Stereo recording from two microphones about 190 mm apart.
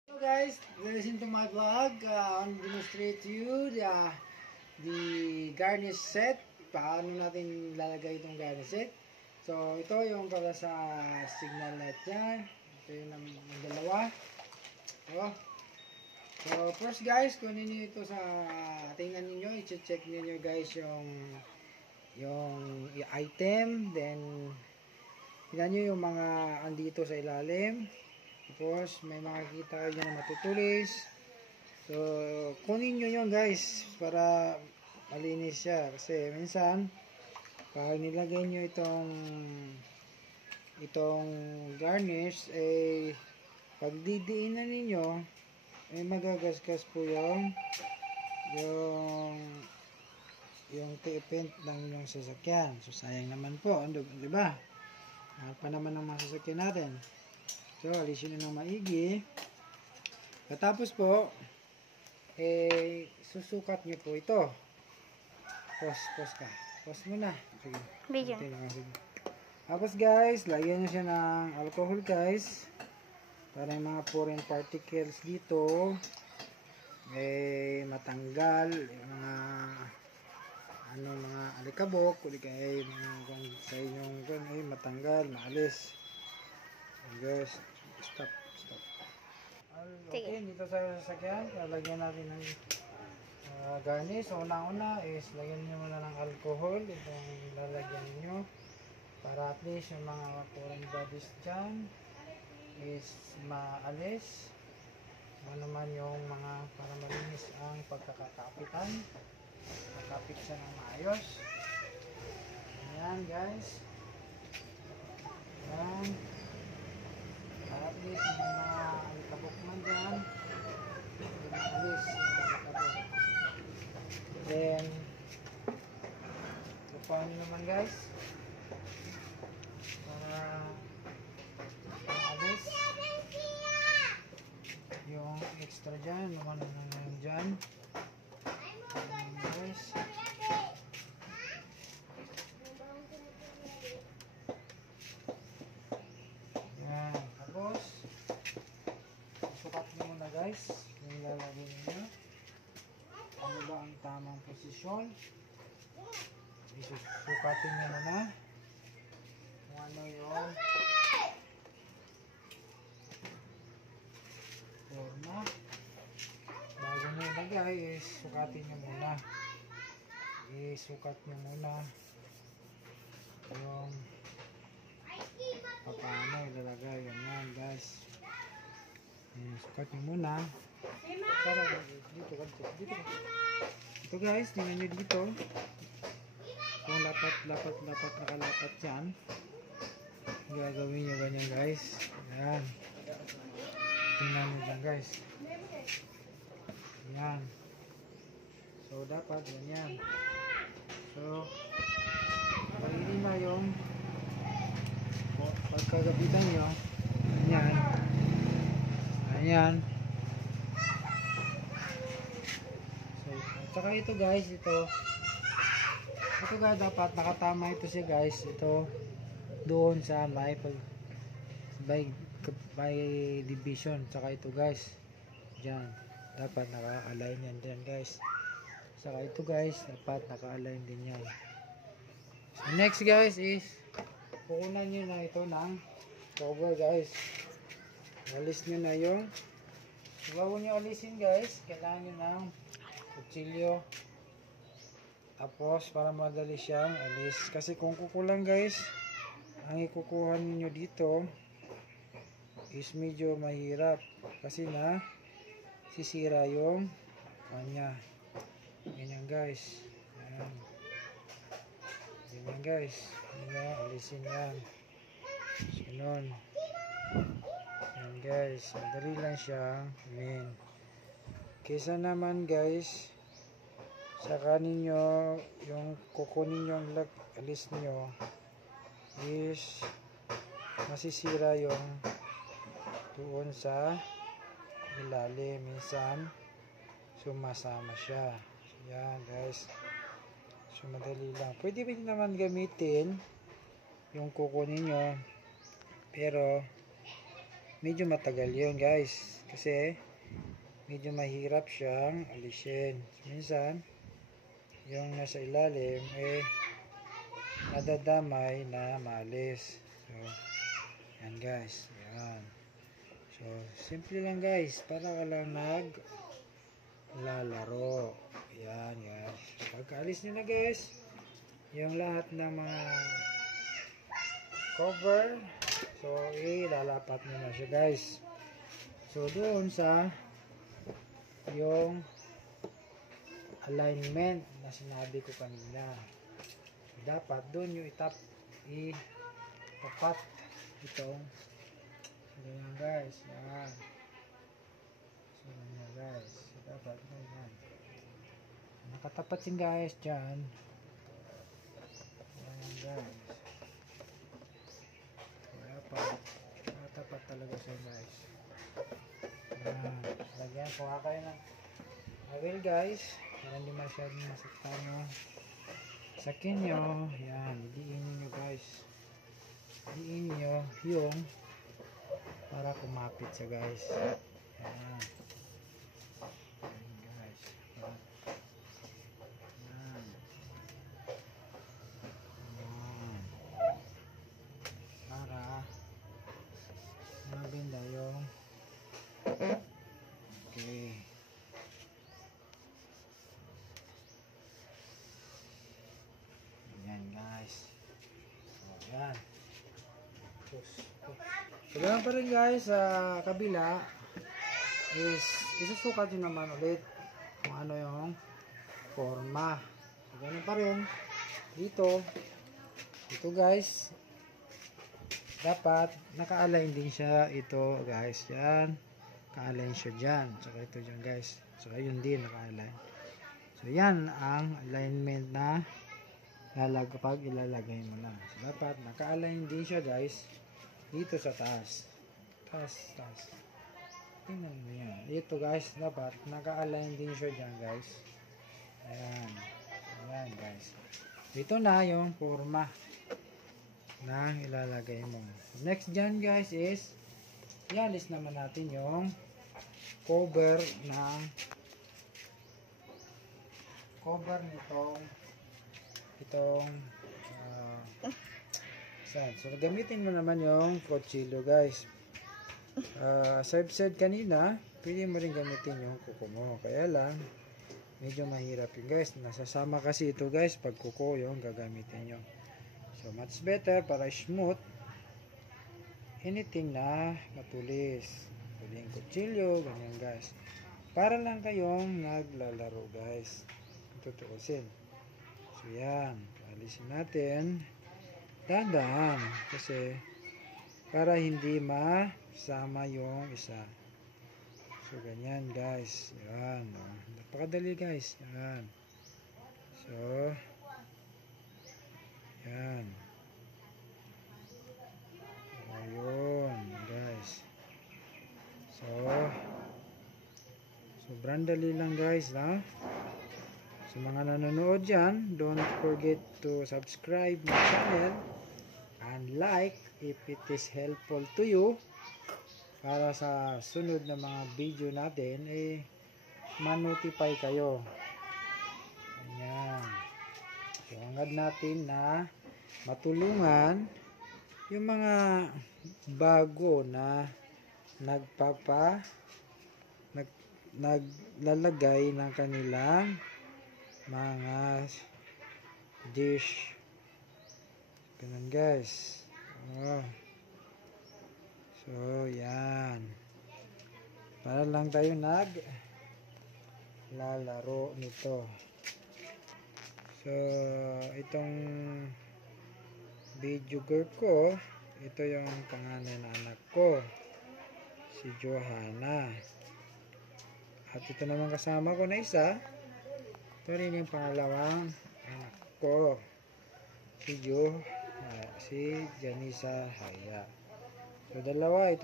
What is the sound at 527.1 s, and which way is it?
Speech, 25° left (ahead or behind).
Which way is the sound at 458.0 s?
10° left (ahead or behind).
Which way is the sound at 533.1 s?
70° left (ahead or behind).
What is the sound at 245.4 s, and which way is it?
Speech, 70° left (ahead or behind).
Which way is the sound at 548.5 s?
70° left (ahead or behind).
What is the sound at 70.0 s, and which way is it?
Mantra, 45° left (ahead or behind).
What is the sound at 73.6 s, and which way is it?
Speech, 40° left (ahead or behind).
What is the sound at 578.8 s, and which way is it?
Speech, 60° left (ahead or behind).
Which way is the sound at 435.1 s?
30° left (ahead or behind).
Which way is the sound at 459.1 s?
55° left (ahead or behind).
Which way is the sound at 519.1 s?
40° left (ahead or behind).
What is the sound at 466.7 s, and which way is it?
A man's voice, 65° left (ahead or behind).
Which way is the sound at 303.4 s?
55° left (ahead or behind).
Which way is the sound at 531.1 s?
45° left (ahead or behind).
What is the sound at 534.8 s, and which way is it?
Speech, 65° left (ahead or behind).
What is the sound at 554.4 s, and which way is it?
Speech, 75° left (ahead or behind).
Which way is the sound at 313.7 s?
50° left (ahead or behind).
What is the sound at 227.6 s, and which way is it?
Speech, 35° left (ahead or behind).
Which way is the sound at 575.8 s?
65° left (ahead or behind).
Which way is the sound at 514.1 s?
50° left (ahead or behind).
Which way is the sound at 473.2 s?
40° left (ahead or behind).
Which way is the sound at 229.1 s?
25° left (ahead or behind).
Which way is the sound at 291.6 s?
60° left (ahead or behind).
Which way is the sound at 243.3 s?
65° left (ahead or behind).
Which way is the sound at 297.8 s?
55° left (ahead or behind).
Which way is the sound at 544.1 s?
70° left (ahead or behind).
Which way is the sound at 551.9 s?
70° left (ahead or behind).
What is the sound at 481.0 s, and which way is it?
A man's voice, 45° left (ahead or behind).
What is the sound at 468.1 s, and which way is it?
A man's voice, 65° left (ahead or behind).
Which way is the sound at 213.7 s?
40° left (ahead or behind).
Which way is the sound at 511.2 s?
50° left (ahead or behind).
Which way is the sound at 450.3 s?
60° left (ahead or behind).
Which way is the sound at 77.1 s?
45° left (ahead or behind).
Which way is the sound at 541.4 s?
70° left (ahead or behind).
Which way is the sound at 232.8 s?
65° left (ahead or behind).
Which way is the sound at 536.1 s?
65° left (ahead or behind).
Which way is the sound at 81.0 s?
70° left (ahead or behind).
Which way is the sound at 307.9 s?
50° left (ahead or behind).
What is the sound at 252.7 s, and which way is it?
Speech, 60° left (ahead or behind).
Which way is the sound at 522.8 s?
40° left (ahead or behind).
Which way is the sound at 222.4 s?
55° left (ahead or behind).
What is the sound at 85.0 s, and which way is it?
Speech, 90° left.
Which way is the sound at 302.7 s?
55° left (ahead or behind).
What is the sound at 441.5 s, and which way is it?
Speech, 65° left (ahead or behind).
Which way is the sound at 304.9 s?
55° left (ahead or behind).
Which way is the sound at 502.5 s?
50° left (ahead or behind).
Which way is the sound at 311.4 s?
50° left (ahead or behind).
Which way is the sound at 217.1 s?
45° left (ahead or behind).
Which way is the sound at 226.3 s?
60° left (ahead or behind).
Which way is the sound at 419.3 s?
55° left (ahead or behind).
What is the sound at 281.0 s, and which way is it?
Speech, 20° left (ahead or behind).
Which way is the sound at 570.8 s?
50° left (ahead or behind).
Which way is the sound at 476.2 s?
40° left (ahead or behind).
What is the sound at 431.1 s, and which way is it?
Speech, 50° left (ahead or behind).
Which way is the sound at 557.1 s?
20° left (ahead or behind).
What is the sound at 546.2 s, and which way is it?
Speech, 70° left (ahead or behind).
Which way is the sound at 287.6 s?
65° left (ahead or behind).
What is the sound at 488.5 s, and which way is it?
Speech, 45° left (ahead or behind).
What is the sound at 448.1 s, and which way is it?
Speech, 35° left (ahead or behind).